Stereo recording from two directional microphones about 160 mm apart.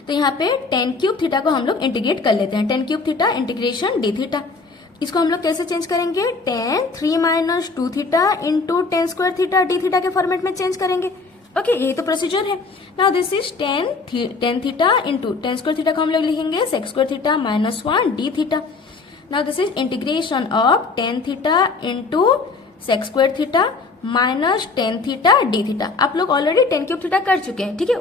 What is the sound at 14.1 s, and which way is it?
A woman's voice, 30° left (ahead or behind).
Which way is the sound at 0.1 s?
30° left (ahead or behind).